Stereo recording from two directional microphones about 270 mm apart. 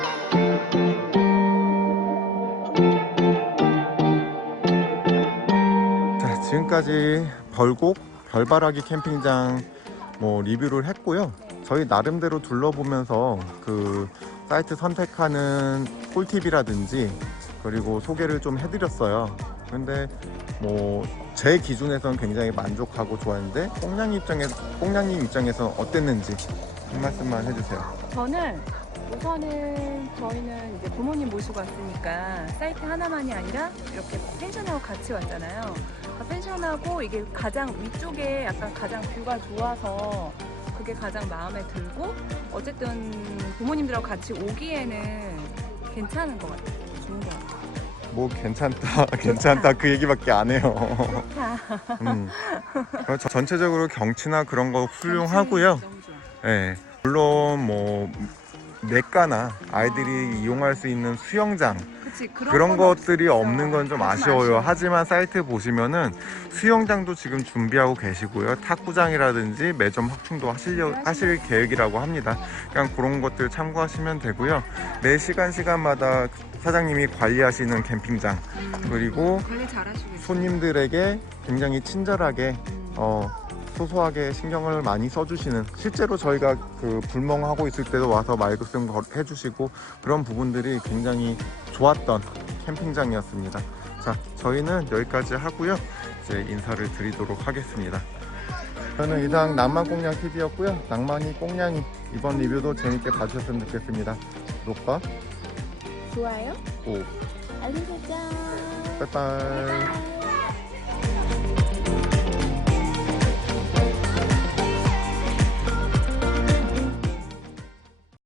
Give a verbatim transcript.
자, 지금까지 벌곡 별바라기 캠핑장 뭐 리뷰를 했고요. 저희 나름대로 둘러보면서 그 사이트 선택하는 꿀팁이라든지 그리고 소개를 좀 해드렸어요. 근데 뭐 제 기준에서는 굉장히 만족하고 좋았는데 꽁냥님 입장에 꽁냥님 입장에서는 어땠는지 한 말씀만 해주세요. 저는 우선은 저희는 이제 부모님 모시고 왔으니까 사이트 하나만이 아니라 이렇게 펜션하고 같이 왔잖아요. 펜션하고 이게 가장 위쪽에 약간 가장 뷰가 좋아서 그게 가장 마음에 들고 어쨌든 부모님들하고 같이 오기에는 괜찮은 것 같아요. 좋은 것 같아요. 뭐 괜찮다 괜찮다 그 얘기밖에 안 해요. 음. 전체적으로 경치나 그런 거 훌륭하고요. 네, 물론 뭐 냇가나 아이들이 아. 이용할 수 있는 수영장 그치, 그런, 그런 것들이 없어요. 없는 건 좀 아쉬워요. 아쉬워. 하지만 사이트 보시면은 수영장도 지금 준비하고 계시고요. 탁구장이라든지 매점 확충도 하시려, 하실 계획이라고 합니다. 그냥 그런 것들 참고하시면 되고요. 매 시간 시간마다 사장님이 관리하시는 캠핑장 음, 그리고 관리 잘하시겠어요. 손님들에게 굉장히 친절하게 음. 어, 소소하게 신경을 많이 써주시는, 실제로 저희가 그 불멍하고 있을 때도 와서 말씀 해주시고 그런 부분들이 굉장히 좋았던 캠핑장이었습니다. 자, 저희는 여기까지 하고요. 이제 인사를 드리도록 하겠습니다. 저는 이상 낭만꽁냥티비였고요. 낭만이 꽁냥이 이번 리뷰도 재밌게 봐주셨으면 좋겠습니다. 구독과 좋아요, 오, 알림 설정, 빠이빠이.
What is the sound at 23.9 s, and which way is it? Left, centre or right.
Speech, centre.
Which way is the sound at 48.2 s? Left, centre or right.
Centre.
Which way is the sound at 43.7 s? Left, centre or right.
Centre.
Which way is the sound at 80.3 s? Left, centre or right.
Centre.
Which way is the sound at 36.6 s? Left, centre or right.
Centre.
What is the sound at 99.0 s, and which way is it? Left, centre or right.
Speech, centre.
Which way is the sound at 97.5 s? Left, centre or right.
Centre.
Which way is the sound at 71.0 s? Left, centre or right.
Centre.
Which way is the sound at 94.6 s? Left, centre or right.
Centre.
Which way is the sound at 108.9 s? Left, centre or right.
Centre.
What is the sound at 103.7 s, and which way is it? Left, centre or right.
Speech, centre.